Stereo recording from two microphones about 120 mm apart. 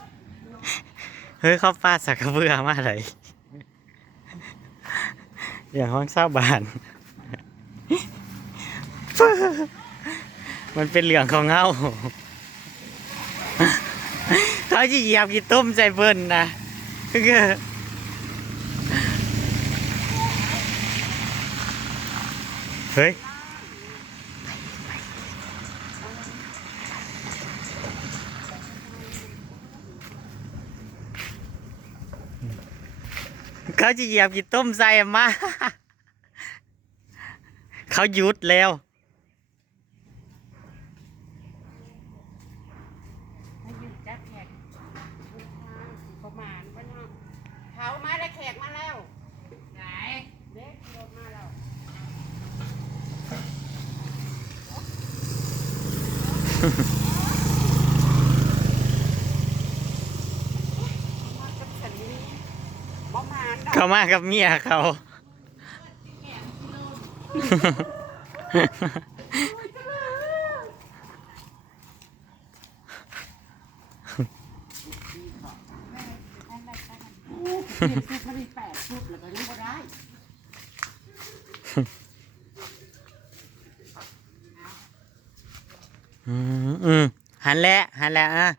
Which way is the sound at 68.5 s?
10° left (ahead or behind).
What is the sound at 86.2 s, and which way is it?
Speech, 5° left (ahead or behind).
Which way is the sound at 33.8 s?
20° left (ahead or behind).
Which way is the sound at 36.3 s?
15° left (ahead or behind).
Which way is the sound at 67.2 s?
Centre (ahead or behind).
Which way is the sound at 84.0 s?
40° right (ahead or behind).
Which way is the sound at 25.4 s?
50° right (ahead or behind).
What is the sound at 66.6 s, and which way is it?
Vehicle, 25° right (ahead or behind).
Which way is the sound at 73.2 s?
15° right (ahead or behind).